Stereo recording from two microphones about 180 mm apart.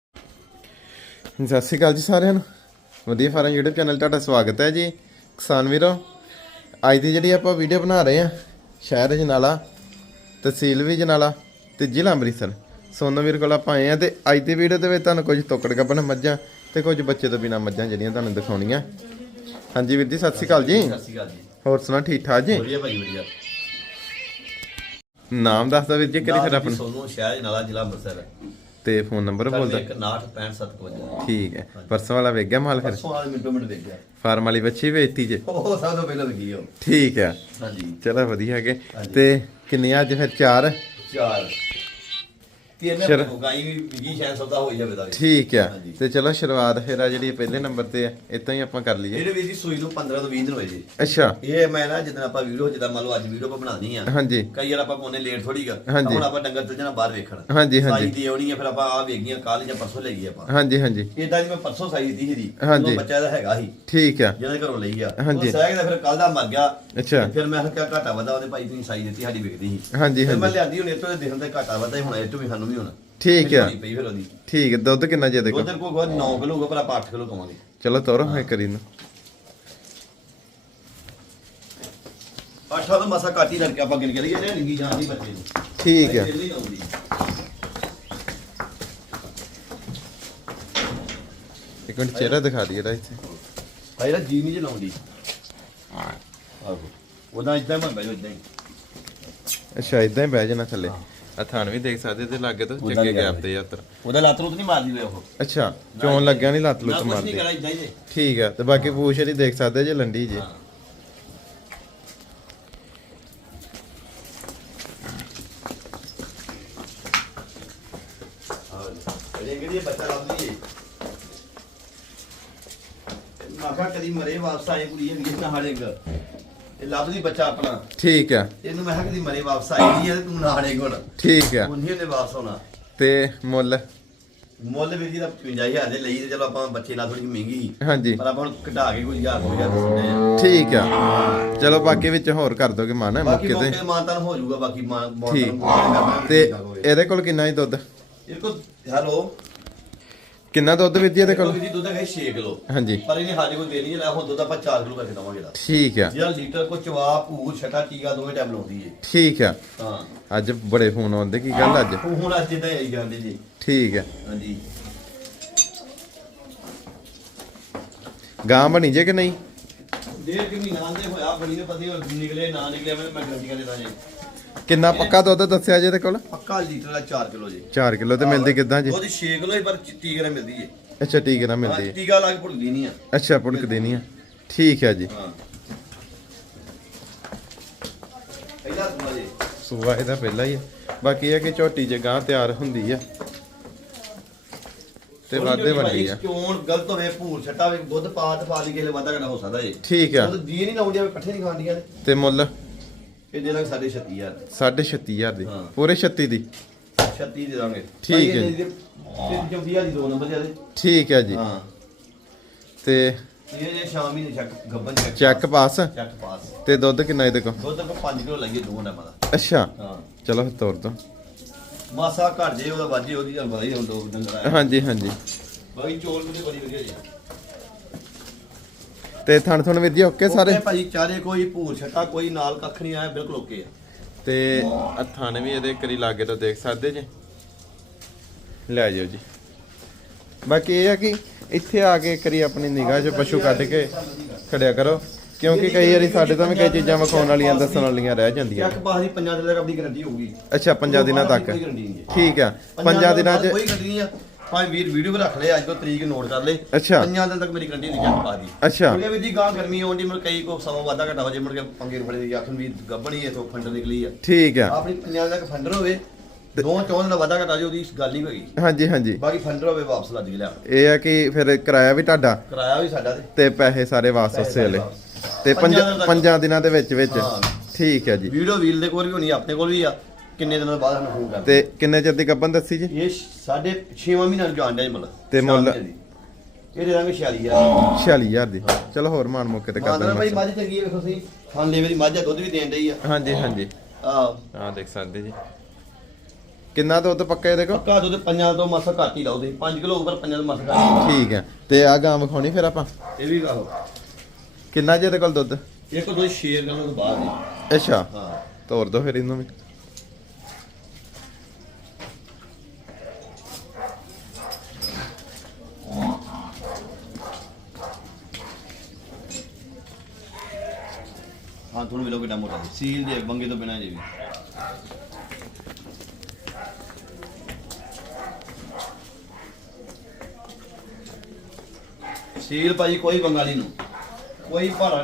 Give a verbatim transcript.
ਸਤਿ ਸ਼੍ਰੀ ਅਕਾਲ ਜੀ ਸਾਰਿਆਂ ਨੂੰ। ਵਧੀਆ ਫਾਰਮ YouTube ਚੈਨਲ ਤੁਹਾਡਾ ਸਵਾਗਤ ਹੈ ਜੀ ਕਿਸਾਨ ਵੀਰੋ। ਅੱਜ ਦੀ ਜਿਹੜੀ ਆਪਾਂ ਵੀਡੀਓ ਬਣਾ ਰਹੇ ਹਾਂ, ਸ਼ਹਿਰ ਅਜਨਾਲਾ, ਤਹਿਸੀਲ ਵੀ ਅਜਨਾਲਾ ਤੇ ਜ਼ਿਲ੍ਹਾ ਅੰਮ੍ਰਿਤਸਰ, ਸੋਨੂੰ ਵੀਰ ਕੋਲ ਆਪਾਂ ਆਏ ਹਾਂ। ਤੇ ਅੱਜ ਦੀ ਵੀਡੀਓ ਦੇ ਵਿੱਚ ਤੁਹਾਨੂੰ ਕੁਝ ਤੋਕੜ ਗੱਭਣ ਮੱਝਾਂ ਤੇ ਕੁਝ ਬੱਚੇ ਤੋਂ ਬਿਨਾਂ ਮੱਝਾਂ ਜਿਹੜੀਆਂ ਤੁਹਾਨੂੰ ਦਿਖਾਉਣੀਆਂ। ਹਾਂਜੀ ਵੀਰ ਜੀ, ਸਤਿ ਸ਼੍ਰੀ ਅਕਾਲ ਜੀ। ਸਤਿ ਸ਼੍ਰੀ ਅਕਾਲ ਜੀ। ਹੋਰ ਸੁਣਾ, ਠੀਕ ਠਾਕ ਜੀ? ਵਧੀਆ ਭਾਈ ਵਧੀਆ। ਨਾਮ ਦੱਸ ਦਿਓ ਵੀਰ ਜੀ ਕਿਹੜੀ ਫਿਰ ਆਪਣਾ? ਸੋਨੂੰ, ਸ਼ਹਿਰ ਅਜਨਾਲਾ, ਜ਼ਿਲ੍ਹਾ ਅੰਮ੍ਰਿਤਸਰ। ਤੇ ਫੋਨ ਨੰਬਰ ਬੋਲ ਦੋ। ਉਨਾਹਠ ਪੈਂਹਠ ਸੱਤ ਠੀਕ ਹੈ। ਪਰਸੋਂ ਵਾਲਾ ਵੇਖ ਗਿਆ ਮਾਲ? ਫਿਰ ਪਰਸੋਂ ਵਾਲਾ ਮਿੰਟੋ ਮਿੰਟ ਵੇਖ ਗਿਆ। ਫਾਰਮ ਵਾਲੀ ਬੱਚੀ ਵੇਚਤੀ ਜੇ? ਉਹ ਸਭ ਤੋਂ ਪਹਿਲਾਂ ਵਿਕੀ ਉਹ। ਠੀਕ ਹੈ। ਹਾਂਜੀ ਚਲੋ ਵਧੀਆ ਹੈਗੇ। ਤੇ ਕਿੰਨੀਆਂ ਅੱਜ ਫਿਰ? ਚਾਰ ਚਾਰ ਤਿੰਨ ਗਾਈ ਵੀ ਵਿਕੀ, ਸ਼ਾਇਦ ਸੌਦਾ ਹੋ ਜਾਵੇ ਦਾ। ਠੀਕ ਹੈ। ਤੇ ਚਲੋ ਸ਼ੁਰੂਆਤ ਫਿਰ ਆ ਜਿਹੜੀ ਪਹਿਲੇ ਨੰਬਰ ਤੇ ਆ ਇਤਾਂ ਹੀ ਆਪਾਂ ਕਰ ਲਈਏ। ਇਹਦੇ ਵਿੱਚ ਸੂਈ ਨੂੰ ਪੰਦਰਾਂ ਤੋਂ ਵੀਹ ਦਿਨ ਹੋਏ ਜੀ। ਅੱਛਾ। ਇਹ ਮੈਂ ਨਾ ਜਦੋਂ ਆਪਾਂ ਵੀਡੀਓ ਜਿੱਦਾਂ ਮੰਨ ਲਓ ਅੱਜ ਵੀਡੀਓ ਆਪਾਂ ਬਣਾਉਣੀ ਆ। ਹਾਂਜੀ। ਕਈ ਵਾਰ ਆਪਾਂ ਕੋਨੇ ਲੇਟ ਥੋੜੀ ਗਾ, ਹੁਣ ਆਪਾਂ ਡੰਗਰ ਤੇ ਜਾਣਾ ਬਾਹਰ ਵੇਖਣ। ਹਾਂਜੀ ਹਾਂਜੀ। ਸਾਈ ਦੀ ਆਉਣੀ ਆ, ਫਿਰ ਆਪਾਂ ਆ ਵੇਖ ਗਈਆਂ ਕੱਲ ਜਾਂ ਪਰਸੋਂ ਲੈ ਗਈ ਆਪਾਂ। ਹਾਂਜੀ ਹਾਂਜੀ। ਇਦਾਂ ਦੀ ਮੈਂ ਪਰਸੋਂ ਸਾਈ ਦੀ ਸੀ, ਉਹ ਬੱਚਾ ਦਾ ਹੈਗਾ ਸੀ। ਠੀਕ ਹੈ। ਜਿਹਦੇ ਘਰੋਂ ਲਈ ਆ ਉਹ ਸਹਿ ਦਾ, ਫਿਰ ਕੱਲ ਦਾ ਮਰ ਗਿਆ। ਅੱਛਾ। ਫਿਰ ਮੈਂ ਕਿਹਾ ਘਾਟਾ ਵਧਾ ਉਹਦੇ ਭਾਈ ਤੁਸੀਂ ਸਾਈ ਦਿੱਤੀ ਸਾਡੀ ਵਿਕਦੀ ਸੀ। ਹਾਂਜੀ ਹਾਂਜੀ। ਮੈਂ ਲਿਆਂਦੀ ਹੁਣ ਇਤੋਂ ਦੇਖਣ ਤੇ ਘਾਟਾ ਵਧਾ ਹੀ ਹੋਣਾ, ਇਹ ਤੋਂ ਵੀ ਸਾਨੂੰ ਵੀ ਹੋਣਾ। ਠੀਕ ਹੈ। ਠੀਕ ਹੈ। ਦੁੱਧ ਕਿੰਨਾ ਜੇ ਦੇਖੋ? ਦੁੱਧ ਕੋਈ ਨੌ ਕਿਲੋ ਹੋਊਗਾ, ਪਰ ਆਪਾਂ ਅੱਠ ਕਿਲੋ ਕਵਾਂਗੇ। ਚਲੋ ਤੋਰੋ ਹੈ ਕਰੀ ਨੂੰ। ਅੱਠਾਂ ਤੋਂ ਮਸਾ ਕਾਟੀ ਕਰਕੇ ਆਪਾਂ ਗਿਣ ਕੇ ਲਈਏ, ਇਹ ਰਿੰਗੀ ਜਾਂਦੀ ਬੱਚੇ ਨੂੰ। ਠੀਕ ਹੈ। ਇੱਕ ਮਿੰਟ ਚਿਹਰਾ ਦਿਖਾ ਦਈਏ ਇਹਦਾ ਇੱਥੇ। ਆ ਜਿਹੜਾ ਜੀ ਨਹੀਂ ਜਲਾਉਂਦੀ ਆਹੋ, ਉਹਦਾ ਇਦਾਂ ਹੀ ਬਹਿ ਜਾ, ਇਦਾਂ ਹੀ। ਅੱਛਾ, ਇਦਾਂ ਹੀ ਬਹਿ ਜਾਣਾ ਥੱਲੇ। ਆ ਥਾਨ ਵੀ ਦੇਖ ਸਕਦੇ ਤੇ ਲੱਗੇ ਤਾਂ ਚੰਗੇ ਗੈਪ ਤੇ ਯਾਤਰ। ਉਹਦਾ ਲੱਤ ਲੁੱਤ ਨਹੀਂ ਮਾਰਦੀ ਵੇ ਉਹ। ਅੱਛਾ, ਚੋਣ ਲੱਗਿਆ ਨਹੀਂ ਲੱਤ ਲੁੱਤ ਮਾਰਦੀ। ਠੀਕ ਹੈ। ਤੇ ਬਾਕੀ ਪੂਛ ਇਹਦੀ ਦੇਖ ਸਕਦੇ ਜੇ ਲੰਡੀ ਜੇ। ਮਾਖਾ ਕਦੀ ਮਰੇ ਵਾਪਸ ਆਏ ਕੁੜੀ ਇਹ ਨਾ ਹਾੜੇਗਾ, ਇਹ ਲੱਭਦੀ ਬੱਚਾ ਆਪਣਾ। ਠੀਕ ਹੈ। ਇਹਨੂੰ ਮੈਂ ਕਿਹਾ ਕਦੀ ਮਰੇ ਵਾਪਸ ਆਈ ਨਹੀਂ, ਤੇ ਤੂੰ ਨਾ ਹਾੜੇਗਾ ਹੁਣ। ਠੀਕ ਹੈ। ਉਹਨੇ ਨੇ ਵਾਪਸ ਆਉਣਾ। ਤੇ ਮੁੱਲ ਮੁੱਲ ਵੀਰ ਜੀ ਦਾ ਪਚਵੰਜਾ ਹਜ਼ਾਰ ਦੇ ਲਈ। ਤੇ ਚਲੋ ਆਪਾਂ ਬੱਚੇ ਨਾਲ ਥੋੜੀ ਮਹਿੰਗੀ। ਹਾਂਜੀ। ਪਰ ਆਪਾਂ ਹੁਣ ਘਟਾ ਕੇ ਕੋਈ ਹਜ਼ਾਰ ਦੋ ਹਜ਼ਾਰ ਦੱਸਦੇ ਆ। ਠੀਕ ਆ। ਚਲੋ ਬਾਕੀ ਵਿੱਚ ਹੋਰ ਕਰ ਦੋਗੇ ਮਾਨ ਮੌਕੇ ਤੇ? ਮਾਨਤਾਨ ਹੋ ਜਾਊਗਾ ਬਾਕੀ ਮਾਨ। ਠੀਕ। ਤੇ ਇਹਦੇ ਕੋਲ ਕਿੰਨਾ ਹੀ ਦੁੱਧ? ਇਹਦੇ ਕੋਲ ਹੈਲੋ ਕਿੰਨਾ ਦੁੱਧ ਵੀਰ ਜੀ ਇਹਦੇ ਕੋਲ? ਵੀਰ ਜੀ ਦੁੱਧ ਹੈ ਛੇ ਕਿਲੋ। ਹਾਂਜੀ। ਪਰ ਇਹਨੇ ਸਾਡੇ ਕੋਲ ਦੇਣੀ ਹੈ, ਹੁਣ ਦੁੱਧ ਆਪਾਂ ਚਾਰ ਕਿਲੋ ਕਰਕੇ ਦਵਾਂਗੇ ਦਾ। ਠੀਕ ਹੈ। ਜਿਹੜਾ ਲੀਟਰ ਕੋ ਚਵਾ ਭੂ ਛਟਾ ਟੀਕਾ ਦੋਵੇਂ ਟਾਈਮ ਲਾਉਂਦੀ ਹੈ। ਠੀਕ ਹੈ। ਹਾਂ। ਅੱਜ ਬੜੇ ਫੋਨ ਆਉਂਦੇ, ਕੀ ਗੱਲ ਅੱਜ? ਹੁਣ ਅੱਜ ਜਿੱਦਾਂ ਆਈ ਜਾਂਦੇ ਜੀ। ਠੀਕ ਹੈ। ਹਾਂਜੀ। ਗਾਂ ਬਣੀ ਜੇ ਕਿ ਨਹੀਂ? ਡੇਢ ਕਿ ਮਹੀਨਾ ਦੇ ਹੋਇਆ ਬਣੀ ਨੇ, ਪਤਾ ਨਿਕਲੇ ਨਾ ਨਿਕਲੇ ਮੈਂ ਗਰੰਟੀ ਕਰ ਦਿੰਦਾ ਜੀ। ਕਿੰਨਾ ਪੱਕਾ ਦੁੱਧ ਦੱਸਿਆ ਜੀ ਇਹਦੇ ਕੋਲ? ਪੱਕਾ ਲੀਟਰ ਦਾ ਚਾਰ ਕਿਲੋ ਜੀ। ਚਾਰ ਕਿਲੋ ਤੇ ਮਿਲਦੀ ਕਿੱਦਾਂ ਜੀ? ਉਹਦੀ ਛੇ ਕਿਲੋ ਹੀ, ਪਰ ਟੀਕੇ ਨਾਲ ਮਿਲਦੀ ਹੈ। ਅੱਛਾ, ਟੀਕੇ ਨਾਲ ਮਿਲਦੀ ਹੈ। ਟੀਕਾ ਲਾ ਕੇ ਭੁੜਕਦੀ ਨਹੀਂ ਆ। ਅੱਛਾ, ਭੁੜਕਦੀ ਨਹੀਂ ਆ। ਠੀਕ ਹੈ ਜੀ। ਹਾਂ। ਪਹਿਲਾ ਸੂਆ ਜੀ ਸੂਆ ਇਹਦਾ ਪਹਿਲਾ ਹੀ ਹੈ। ਬਾਕੀ ਇਹ ਕਿ ਝੋਟੀ ਜੇ ਗਾਂ ਤਿਆਰ ਹੁੰਦੀ ਆ ਤੇ ਵਾਧੇ ਵੱਡੀ ਆ। ਚੋਣ ਗਲਤ ਹੋਵੇ ਭੂਰ ਛੱਟਾ ਵੀ ਦੁੱਧ ਪਾਤ ਪਾ ਲਈ ਕਿਸੇ ਵਾਧਾ ਕਰਨਾ ਹੋ ਸਕਦਾ ਜੀ। ਠੀਕ ਆ। ਦੁੱਧ ਜੀ ਨਹੀਂ ਲਾਉਂਦੇ ਪੱਠੇ ਨਹੀਂ ਖਾਂਦੀਆਂ ਤੇ ਮੁੱਲ ਇਹ ਦੇ ਦਾਂਗੇ ਸਾਢੇ ਛੱਤੀ ਹਜ਼ਾਰ ਸਾਢੇ ਛੱਤੀ ਹਜ਼ਾਰ ਦੀ ਪੂਰੇ ਛੱਤੀ ਦੀ ਛੱਤੀ ਦੇ ਦਾਂਗੇ। ਠੀਕ ਹੈ ਤੇ ਚੌਵੀ ਹਜ਼ਾਰ ਦੀ ਦੋ ਨੰਬਰ ਦੇ। ਠੀਕ ਹੈ ਜੀ। ਹਾਂ ਤੇ ਇਹ ਜੇ ਸ਼ਾਮੀ ਦੇ ਚੱਕ ਗੱਬਨ ਚੱਕ ਚੱਕ ਪਾਸ ਚੱਕ ਪਾਸ ਤੇ ਦੁੱਧ ਕਿੰਨਾ ਇਹਦੇ ਕੋ? ਦੁੱਧ ਕੋ ਪੰਜ ਕਿਲੋ ਲਾਈਏ ਦੋ ਨਾ ਮਾਦਾ। ਅੱਛਾ ਹਾਂ ਚਲੋ ਫਿਰ ਤੋਰ ਦੋ ਮਾਸਾ ਘਰ ਜੇ ਉਹਦਾ ਵਾਜੇ ਉਹਦੀ ਤੁਹਾਨੂੰ ਪਤਾ ਹੀ ਹੁਣ ਦੋ ਡੰਗਰ। ਹਾਂਜੀ ਹਾਂਜੀ ਬਾਈ ਚੋਲ ਵੀ ਬੜੀ ਵਧੀਆ ਜੀ। ਤੇ ਥਣ ਥਣ ਵੀਰ ਜੀ ਓਕੇ ਸਾਰੇ ਭਾਈ ਚਾਰੇ ਕੋਈ ਭੂਰ ਛੱਟਾ ਕੋਈ ਨਾਲ ਕੱਖ ਨਹੀਂ ਆਇਆ ਬਿਲਕੁਲ ਓਕੇ ਆ। ਤੇ ਹੱਥਾਂ ਨੇ ਵੀ ਇਹਦੇ ਕਰੀ ਲਾਗੇ ਤੋਂ ਦੇਖ ਸਕਦੇ ਜੇ ਲੈ ਜਾਓ ਜੀ। ਬਾਕੀ ਇਹ ਆ ਕਿ ਇੱਥੇ ਆ ਕੇ ਕਰੀ ਆਪਣੀ ਨਿਗਾਹ 'ਚ ਪਸ਼ੂ ਕੱਢ ਕੇ ਖੜਿਆ ਕਰੋ ਕਿਉਂਕਿ ਕਈ ਵਾਰੀ ਸਾਡੇ ਤੋਂ ਵੀ ਕਈ ਚੀਜ਼ਾਂ ਵਿਖਾਉਣ ਵਾਲੀਆਂ ਦੱਸਣ ਵਾਲੀਆਂ ਰਹਿ ਜਾਂਦੀਆਂ। ਇੱਕ ਬਾਹਰੀ ਪੰਜਾਂ ਦਿਨਾਂ ਤੱਕ ਆਪਣੀ ਗਾਰੰਟੀ ਹੋਊਗੀ। ਅੱਛਾ ਪੰਜਾਂ ਦਿਨਾਂ ਤੱਕ ਠੀਕ ਆ। ਪੰਜਾਂ ਦਿਨਾਂ 'ਚ ਕੋਈ ਗਾਰੰਟੀ ਨਹੀਂ ਆ ਭਾਵੇਂ ਵੀਰ ਵੀਡੀਓ ਵੀ ਰੱਖ ਲੈ ਅੱਜ ਤੋਂ ਤਰੀਕ ਨੋਟ ਕਰ ਲੈ। ਅੱਛਾ ਪੰਜਾਂ ਦਿਨ ਤੱਕ ਮੇਰੀ ਗਾਰੰਟੀ ਨਹੀਂ ਚੱਕ ਪਾਦੀ। ਅੱਛਾ ਕਿਉਂਕਿ ਵੀਰ ਜੀ ਗਾਂ ਗਰਮੀ ਆਉਂਦੀ ਮੁੜ ਕਈ ਕੋ ਸਮਾਂ ਵਾਧਾ ਘਟਾ ਹੋ ਜੇ ਮੁੜ ਕੇ ਪੰਗੇ ਫੜੇ ਦੀ ਆਖਣ ਵੀ ਗੱਬਣੀ ਇਥੋਂ ਫੰਡਰ ਨਿਕਲੀ ਆ। ਠੀਕ ਆ। ਆਪਣੀ ਪੰਜਾਂ ਦਿਨ ਤੱਕ ਫੰਡਰ ਹੋਵੇ ਦੋ ਚੌਂ ਦਾ ਵਾਧਾ ਘਟਾ ਜੋ ਉਹਦੀ ਗੱਲ ਹੀ ਹੋਈ। ਹਾਂਜੀ ਹਾਂਜੀ ਬਾਕੀ ਫੰਡਰ ਹੋਵੇ ਵਾਪਸ ਲੱਜ ਕੇ ਲਿਆ। ਇਹ ਆ ਕਿ ਫਿਰ ਕਿਰਾਇਆ ਵੀ ਤੁਹਾਡਾ ਕਿਰਾਇਆ ਵੀ ਸਾਡਾ ਤੇ ਪੈਸੇ ਸਾਰੇ ਵਾਪਸ ਉਸੇ ਵਾਲੇ ਤੇ ਪੰਜਾਂ ਦਿਨਾਂ ਦੇ ਵਿੱਚ ਵਿੱਚ। ਠੀਕ ਹੈ ਜੀ। ਵੀਡੀਓ ਵੀਲ ਦੇ ਕੋਲ ਵੀ ਹੋਣੀ ਆਪਣੇ ਕੋਲ ਵੀ ਆ ਕਿੰਨੇ ਦਿਨਾਂ ਬਾਅਦ ਸਾਨੂੰ ਫੋਨ ਕਰਦੇ ਤੇ ਕਿੰਨੇ ਚਿਰ ਦੀ ਗੱਬਨ ਦੱਸੀ ਜੀ? ਇਹ ਸਾਢੇ ਛੇਵਾਂ ਮਹੀਨਾ ਨੂੰ ਜਾਣ ਡਿਆ ਮਤਲਬ ਤੇ ਮੁੱਲ ਇਹ ਦੇ ਦਾਂਗੇ ਛਿਆਲੀ ਹਜ਼ਾਰ ਛਿਆਲੀ ਹਜ਼ਾਰ ਦੀ। ਚਲੋ ਹੋਰ ਮਾਨ ਮੌਕੇ ਤੇ ਕਰ ਦਾਂਗੇ ਭਾਈ। ਮੱਝ ਚੰਗੀ ਵੇਖੋ ਤੁਸੀਂ ਖਾਣ ਲੈਵੇ ਦੀ ਮੱਝ ਆ ਦੁੱਧ ਵੀ ਦੇਣ ਡਈ ਆ। ਹਾਂਜੀ ਹਾਂਜੀ ਆਹ ਆਹ ਦੇਖ ਸਕਦੇ ਜੀ ਕਿੰਨਾ ਦੁੱਧ ਪੱਕਾ ਇਹਦੇ ਕੋਲ? ਪੱਕਾ ਦੁੱਧ ਪੰਜਾਂ ਤੋਂ ਮਸਾ ਘੱਟ ਹੀ ਲਾਓ ਤੁਸੀਂ ਪੰਜ ਕਿਲੋ ਉੱਪਰ ਪੰਜਾਂ ਤੋਂ ਮਸਾ ਘੱਟ। ਠੀਕ ਹੈ। ਤੇ ਆ ਗਾਂ ਵਿਖਾਉਣੀ ਫਿਰ ਆਪਾਂ ਇਹ ਵੀ ਗਾਹੋ ਕਿੰਨਾ ਜੀ ਇਹਦੇ ਕੋਲ ਦੁੱਧ? ਇੱਕ ਦੋ ਛੇ ਕਿਲੋ ਤੋਂ ਬਾਅਦ ਜੀ। ਅੱਛਾ ਹਾਂ ਤੋਰ ਦੋ ਫਿਰ ਇਹਨੂੰ ਵੀ। ਹਾਂ ਤੁਹਾਨੂੰ ਮਿਲੋ ਕਿੱਡਾ ਮੋਟਾ ਸੀਲ ਦੇ ਬੰਗੇ ਤੋਂ ਬਿਨਾਂ ਜੀ ਵੀ। ਸੀਲ ਭਾਜੀ ਕੋਈ ਬੰਗਾਲੀ ਨੂੰ ਕੋਈ ਭਾੜਾ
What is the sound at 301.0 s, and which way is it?
Speech, 25° left (ahead or behind).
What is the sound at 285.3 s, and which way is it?
Speech, 15° left (ahead or behind).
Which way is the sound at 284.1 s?
5° right (ahead or behind).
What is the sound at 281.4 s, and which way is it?
Speech, 15° left (ahead or behind).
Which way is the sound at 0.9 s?
10° left (ahead or behind).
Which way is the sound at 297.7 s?
50° right (ahead or behind).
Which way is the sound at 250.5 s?
15° left (ahead or behind).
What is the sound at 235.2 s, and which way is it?
A man's voice, 5° left (ahead or behind).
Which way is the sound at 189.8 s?
10° left (ahead or behind).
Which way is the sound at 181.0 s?
20° left (ahead or behind).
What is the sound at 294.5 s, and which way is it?
A man's voice, 10° left (ahead or behind).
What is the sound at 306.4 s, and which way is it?
Speech, 50° right (ahead or behind).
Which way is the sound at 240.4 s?
15° left (ahead or behind).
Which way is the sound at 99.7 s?
15° left (ahead or behind).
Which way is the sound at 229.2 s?
15° left (ahead or behind).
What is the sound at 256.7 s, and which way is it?
A man's voice, 15° left (ahead or behind).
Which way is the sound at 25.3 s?
10° left (ahead or behind).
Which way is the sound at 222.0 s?
Centre (ahead or behind).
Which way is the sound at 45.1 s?
20° left (ahead or behind).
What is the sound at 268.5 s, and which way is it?
Speech, 15° left (ahead or behind).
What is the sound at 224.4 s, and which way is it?
Speech, 10° left (ahead or behind).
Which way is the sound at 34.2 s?
10° left (ahead or behind).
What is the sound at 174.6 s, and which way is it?
Speech, 15° left (ahead or behind).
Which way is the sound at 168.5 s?
15° left (ahead or behind).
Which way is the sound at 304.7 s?
15° left (ahead or behind).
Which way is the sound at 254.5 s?
Centre (ahead or behind).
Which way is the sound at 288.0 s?
20° left (ahead or behind).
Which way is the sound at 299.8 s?
Centre (ahead or behind).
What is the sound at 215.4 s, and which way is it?
Speech, 25° left (ahead or behind).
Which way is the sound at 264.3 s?
15° left (ahead or behind).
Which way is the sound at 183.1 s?
15° left (ahead or behind).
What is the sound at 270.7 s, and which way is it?
Speech, 15° left (ahead or behind).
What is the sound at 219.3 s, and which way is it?
Speech, 20° left (ahead or behind).